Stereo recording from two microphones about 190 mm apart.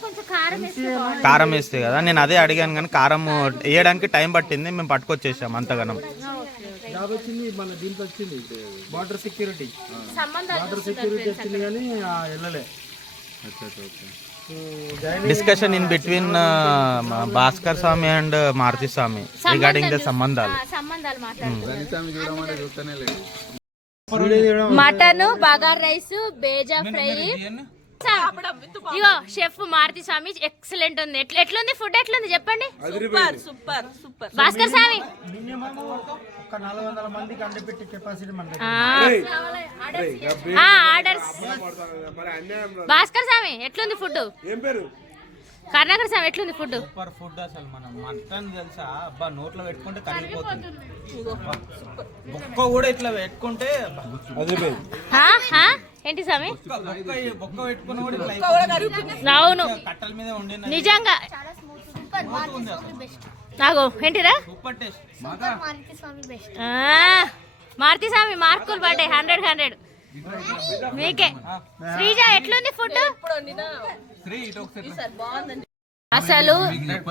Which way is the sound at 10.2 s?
15° left (ahead or behind).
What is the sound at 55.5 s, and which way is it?
A woman's voice, centre (ahead or behind).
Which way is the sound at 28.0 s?
Centre (ahead or behind).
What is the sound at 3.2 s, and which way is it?
Speech, 10° right (ahead or behind).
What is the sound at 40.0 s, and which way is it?
A man's voice, 60° right (ahead or behind).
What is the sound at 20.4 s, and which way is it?
A woman's voice, 5° left (ahead or behind).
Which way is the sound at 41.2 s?
55° right (ahead or behind).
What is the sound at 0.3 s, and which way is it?
Sizzle, 10° right (ahead or behind).